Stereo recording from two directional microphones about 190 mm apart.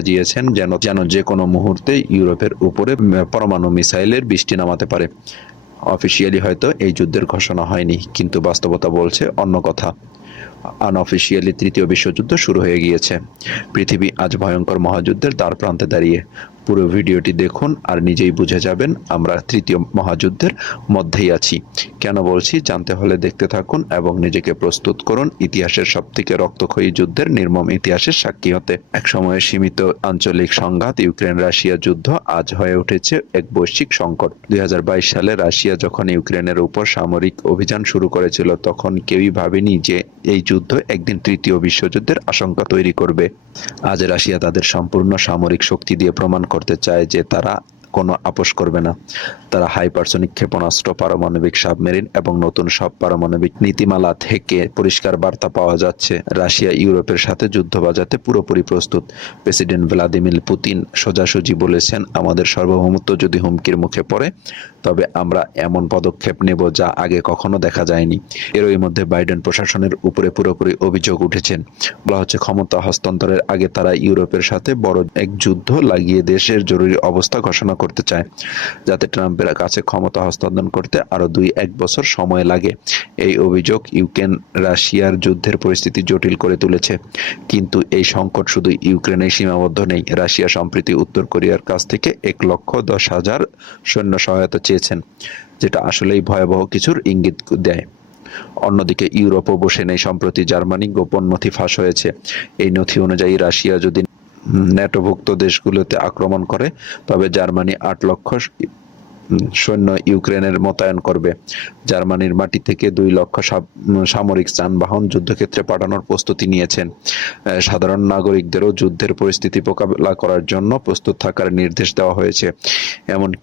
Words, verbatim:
দিয়েছেন যেন যেন যে কোনো মুহূর্তে ইউরোপের উপরে পরমাণু মিসাইলের বৃষ্টি নামাতে পারে। অফিসিয়ালি হয়তো এই যুদ্ধের ঘোষণা হয়নি, কিন্তু বাস্তবতা বলছে অন্য কথা। আনঅফিসিয়ালি তৃতীয় বিশ্বযুদ্ধ শুরু হয়ে গিয়েছে। পৃথিবী আজ ভয়ঙ্কর মহাযুদ্ধের দ্বার প্রান্তে দাঁড়িয়ে। পুরো ভিডিওটি দেখুন আর নিজেই বুঝে যাবেন আমরা তৃতীয় মহাযুদ্ধের মধ্যেই আছি। কেন বলছি জানতে হলে দেখতে থাকুন এবং নিজেকে প্রস্তুত করুন ইতিহাসের সবথেকে রক্তক্ষয়ী যুদ্ধের নির্মম ইতিহাসের সাক্ষী হতে। এক সময়ে সীমিত আঞ্চলিক সংঘাত ইউক্রেন রাশিয়া যুদ্ধ আজ হয়ে উঠেছে এক বৈশ্বিক সংকট। দুই হাজার বাইশ সালে রাশিয়া যখন ইউক্রেনের উপর সামরিক অভিযান শুরু করেছিল তখন কেউই ভাবেনি যে এই যুদ্ধ একদিন তৃতীয় বিশ্বযুদ্ধের আশঙ্কা তৈরি করবে। আজ রাশিয়া তাদের সম্পূর্ণ সামরিক শক্তি দিয়ে প্রমাণ করতে চায় যে তারা কোনো আপোষ করবে না। তারা হাইপারসনিক ক্ষেপণাস্ত্র, পারমাণবিক সাবমেরিন এবং নতুন সব পারমাণবিক নীতিমালা থেকে পরিষ্কার বার্তা পাওয়া যাচ্ছে রাশিয়া ইউরোপের সাথে যুদ্ধ বাজাতে পুরোপুরি প্রস্তুত। প্রেসিডেন্ট ভ্লাদিমির পুতিন সোজাসুজি বলেছেন, আমাদের সার্বভৌমত্ব যদি হুমকির মুখে পড়ে তবে আমরা এমন পদক্ষেপ নেব যা আগে কখনো দেখা যায়নি। এরই মধ্যে বাইডেন প্রশাসনের উপরে পুরোপুরি অভিযোগ উঠেছেন। বলা হচ্ছে ক্ষমতা হস্তান্তরের আগে তারা ইউরোপের সাথে বড় এক যুদ্ধ লাগিয়ে দেশের জরুরি অবস্থা ঘোষণা করতে চায়, যাতে ট্রাম্পের কাছে ক্ষমতা হস্তান্তর করতে আরো দুই এক বছর সময় লাগে। এই অভিযোগ ইউক্রেন রাশিয়ার যুদ্ধের পরিস্থিতি জটিল করে তুলেছে। কিন্তু এই সংকট শুধু ইউক্রেনে সীমাবদ্ধ নেই। রাশিয়া সম্প্রতি উত্তর কোরিয়ার কাছ থেকে এক লক্ষ দশ হাজার সৈন্য সহায়তা চেয়েছেন, যেটা আসলেই ভয়াবহ কিছুর ইঙ্গিত দেয়। অন্যদিকে ইউরোপও বসে নেই। সম্প্রতি জার্মানি গোপন নথি ফাঁস হয়েছে। এই নথি অনুযায়ী রাশিয়া যদি ন্যাটোভুক্ত দেশগুলোতে আক্রমণ করে তবে জার্মানি আট লক্ষ সৈন্য ইউক্রেনের মোতায়েন করবে। জার্মানির মাটি থেকে দুই লক্ষ সামরিক যানবাহন যুদ্ধক্ষেত্রে পাঠানোর প্রস্তুতি নিয়েছেন। সাধারণ নাগরিকদেরও যুদ্ধের পরিস্থিতি মোকাবেলা করার জন্য প্রস্তুত থাকার নির্দেশ দেওয়া হয়েছে। এমন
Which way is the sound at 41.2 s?
50° left (ahead or behind).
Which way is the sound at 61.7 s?
45° left (ahead or behind).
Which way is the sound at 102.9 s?
50° left (ahead or behind).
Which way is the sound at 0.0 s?
40° left (ahead or behind).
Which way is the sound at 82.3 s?
55° left (ahead or behind).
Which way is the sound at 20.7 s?
45° left (ahead or behind).